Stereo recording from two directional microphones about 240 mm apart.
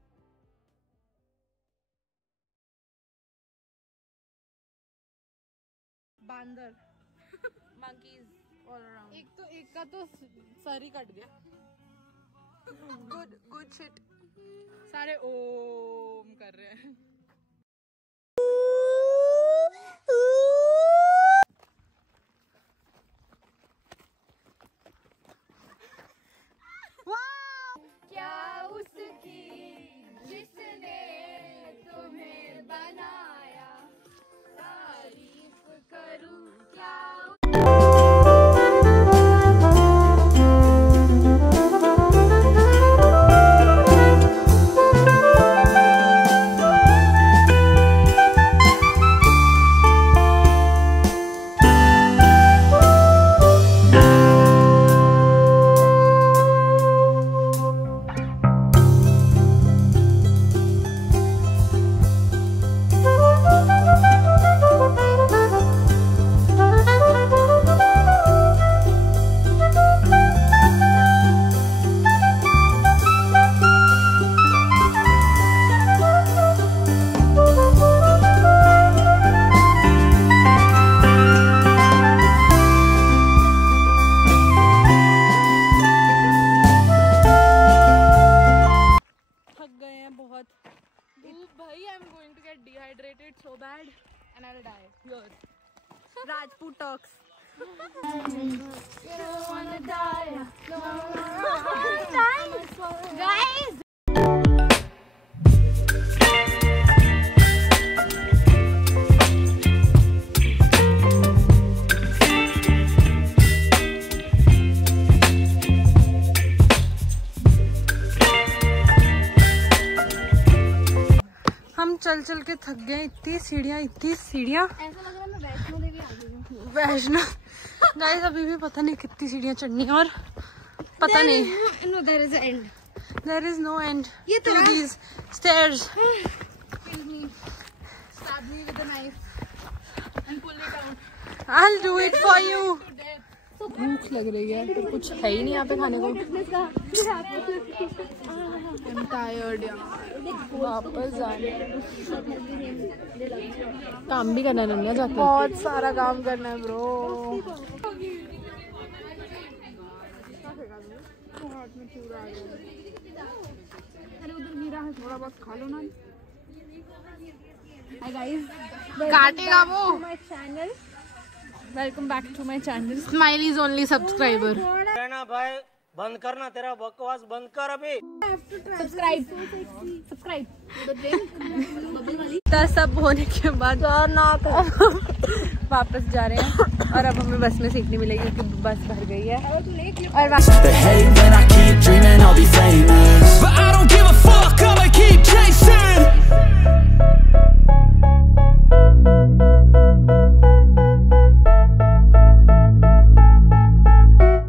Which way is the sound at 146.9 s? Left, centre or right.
Centre.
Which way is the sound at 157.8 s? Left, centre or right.
Centre.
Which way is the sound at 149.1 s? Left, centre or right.
Centre.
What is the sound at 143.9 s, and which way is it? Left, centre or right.
A woman's voice, left.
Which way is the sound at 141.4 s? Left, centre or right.
Centre.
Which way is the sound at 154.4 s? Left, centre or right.
Left.